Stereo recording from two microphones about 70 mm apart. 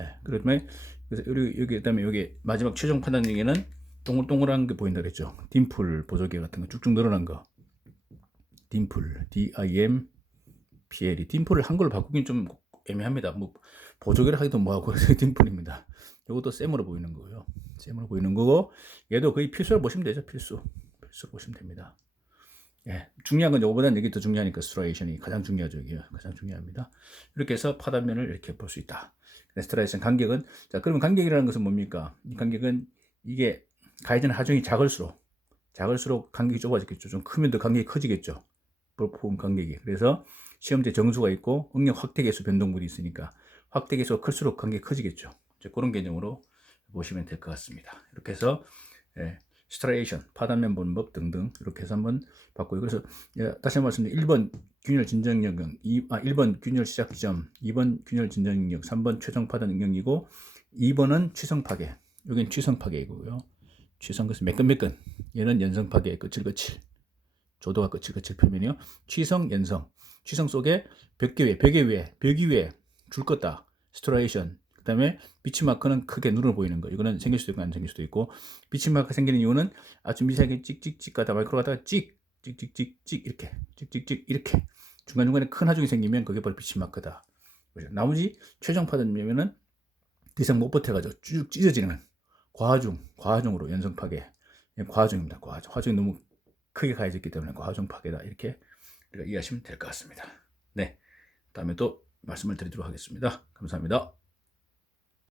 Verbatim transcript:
그렇다면 그래서 여기, 여기 그다음에 여기 마지막 최종 판단에게는 동글동글한 게 보인다 그랬죠. 딤플 보조개 같은 거 쭉쭉 늘어난 거. 딤플, 디 아이 엠 피 엘이 딤플을 한글로 바꾸긴 좀 애매합니다. 뭐 보조개를 하기도 뭐하고 그래서 딤플입니다. 이것도 셈으로 보이는 거고요. 셈으로 보이는 거고 얘도 거의 필수로 보시면 되죠. 필수. 필수로 보시면 됩니다. 예, 중요한 건 이거보다는 이게 더 중요하니까 스트라이션이 가장 중요하죠. 이게 가장 중요합니다. 이렇게 해서 파단면을 이렇게 볼 수 있다. 스트라이션 간격은 자 그러면 간격이라는 것은 뭡니까? 이 간격은 이게 가해지는 하중이 작을수록 작을수록 간격이 좁아지겠죠. 좀 크면 더 간격이 커지겠죠. 볼품 간격이. 그래서 시험제 정수가 있고 응력 확대계수 변동물이 있으니까 확대계수가 클수록 간격이 커지겠죠. 이제 그런 개념으로 보시면 될 것 같습니다. 이렇게 해서 예, 스트라이션, 파단면 보는 법 등등 이렇게 해서 한번 봤고요. 그래서 예, 다시 한번 말씀드리면 일 번 균열 진정 능력, 아, 일 번 균열 시작 지점, 이 번 균열 진정 능력, 삼 번 최종 파단 능력이고 이 번은 취성 파괴. 여기는 취성 파괴이고요. 취성 것은 매끈매끈. 얘는 연성 파괴 거칠거칠. 조도가 거칠거칠 표면이요. 취성 연성. 취성 속에 벽계 위에, 벽에 위에, 벽이 위에 줄 껐다. 스트라이션. 그 다음에 비치 마크는 크게 눈으로 보이는 거. 이거는 생길 수도 있고 안 생길 수도 있고. 비치 마크 생기는 이유는 아주 미세하게 찍찍찍 가다 마이크로 가다가 찍, 찍찍찍찍 이렇게, 찍찍찍 이렇게. 중간중간에 큰 하중이 생기면 그게 바로 비치 마크다. 나머지 최종 파단면은 더 이상 못 버텨가지고 쭉 찢어지는 과하중, 과하중으로 연성 파괴. 과하중입니다. 과하중. 하중이 너무 크게 가해졌기 때문에 과하중 파괴다. 이렇게 우리가 이해하시면 될 것 같습니다. 네. 다음에 또 말씀을 드리도록 하겠습니다. 감사합니다.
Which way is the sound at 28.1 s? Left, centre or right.
Right.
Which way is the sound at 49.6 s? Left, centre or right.
Centre.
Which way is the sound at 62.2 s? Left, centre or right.
Right.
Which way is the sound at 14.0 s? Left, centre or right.
Right.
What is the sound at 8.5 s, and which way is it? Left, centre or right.
Speech, right.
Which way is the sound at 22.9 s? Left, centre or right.
Centre.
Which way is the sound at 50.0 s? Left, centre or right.
Centre.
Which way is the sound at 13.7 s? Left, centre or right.
Right.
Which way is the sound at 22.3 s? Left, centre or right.
Right.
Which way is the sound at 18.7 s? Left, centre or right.
Right.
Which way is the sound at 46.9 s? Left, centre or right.
Left.